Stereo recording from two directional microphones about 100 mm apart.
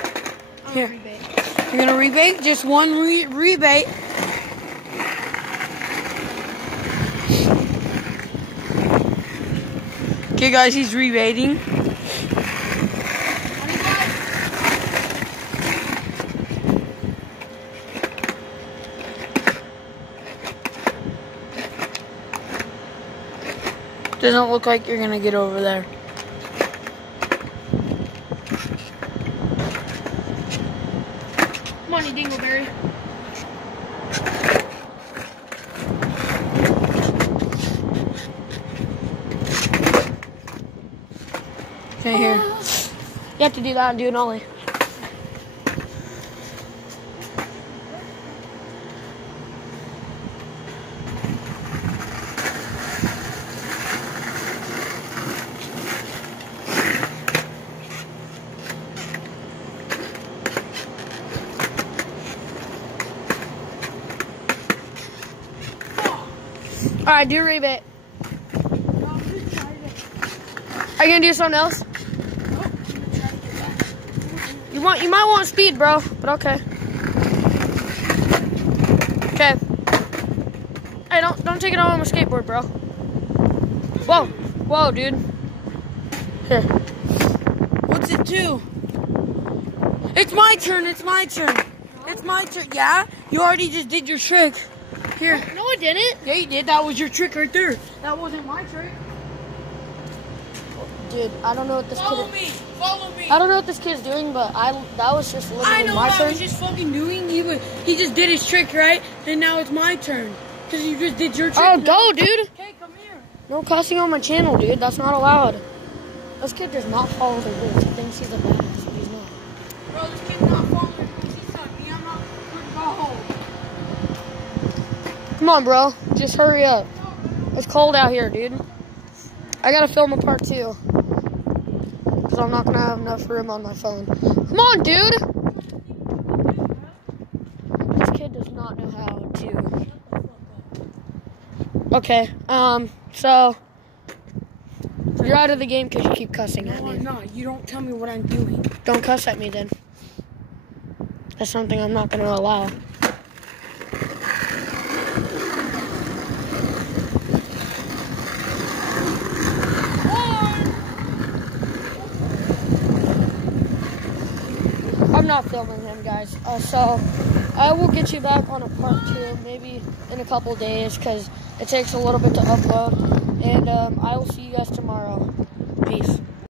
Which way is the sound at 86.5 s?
15° right (ahead or behind).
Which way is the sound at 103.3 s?
55° right (ahead or behind).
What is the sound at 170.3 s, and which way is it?
Speech, 55° right (ahead or behind).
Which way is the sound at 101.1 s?
40° right (ahead or behind).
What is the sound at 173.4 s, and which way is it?
Speech, 60° right (ahead or behind).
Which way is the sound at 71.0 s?
15° right (ahead or behind).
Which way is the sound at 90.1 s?
45° right (ahead or behind).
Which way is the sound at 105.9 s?
60° right (ahead or behind).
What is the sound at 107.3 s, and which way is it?
Speech, 45° right (ahead or behind).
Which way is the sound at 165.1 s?
55° right (ahead or behind).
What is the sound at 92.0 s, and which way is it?
Speech, 25° right (ahead or behind).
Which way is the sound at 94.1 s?
60° right (ahead or behind).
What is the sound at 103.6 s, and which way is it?
Speech, 40° right (ahead or behind).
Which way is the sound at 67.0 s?
20° right (ahead or behind).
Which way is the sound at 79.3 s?
5° right (ahead or behind).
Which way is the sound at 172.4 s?
40° right (ahead or behind).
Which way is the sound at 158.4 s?
35° right (ahead or behind).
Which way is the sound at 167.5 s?
55° right (ahead or behind).